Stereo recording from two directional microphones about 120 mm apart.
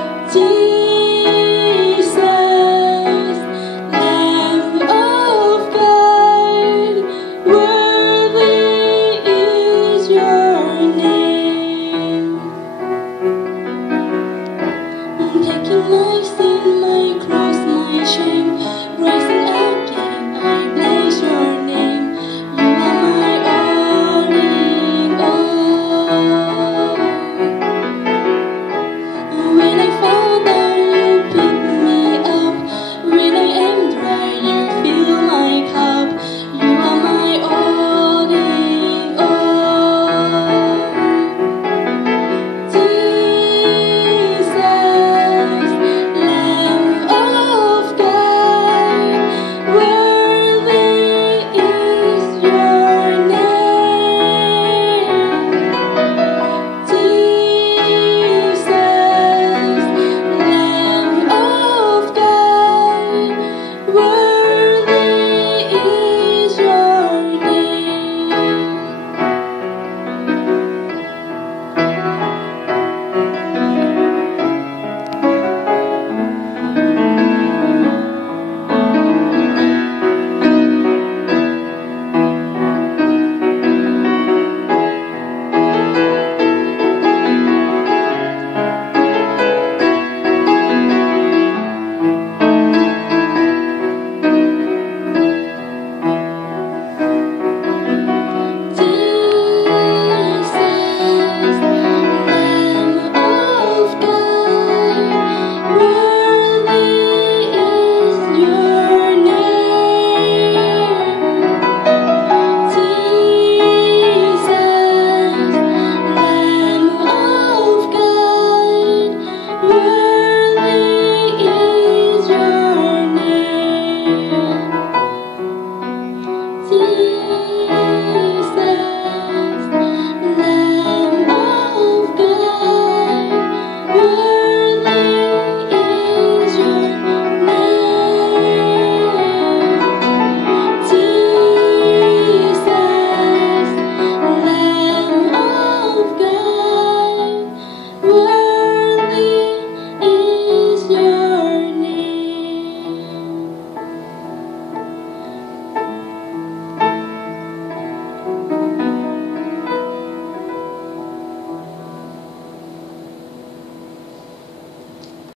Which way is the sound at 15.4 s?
35° right (ahead or behind).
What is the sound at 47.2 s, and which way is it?
Music, 35° right (ahead or behind).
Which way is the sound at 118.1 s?
50° right (ahead or behind).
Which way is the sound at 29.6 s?
35° right (ahead or behind).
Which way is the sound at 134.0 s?
50° right (ahead or behind).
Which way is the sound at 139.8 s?
25° right (ahead or behind).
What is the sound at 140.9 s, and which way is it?
Music, 50° right (ahead or behind).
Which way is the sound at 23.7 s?
35° right (ahead or behind).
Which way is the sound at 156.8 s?
20° right (ahead or behind).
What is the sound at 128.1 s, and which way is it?
Music, 50° right (ahead or behind).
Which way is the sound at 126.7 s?
50° right (ahead or behind).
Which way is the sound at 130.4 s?
50° right (ahead or behind).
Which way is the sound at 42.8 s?
35° right (ahead or behind).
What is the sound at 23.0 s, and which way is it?
Music, 35° right (ahead or behind).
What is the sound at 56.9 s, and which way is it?
Music, 35° right (ahead or behind).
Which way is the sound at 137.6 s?
50° right (ahead or behind).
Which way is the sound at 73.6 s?
10° right (ahead or behind).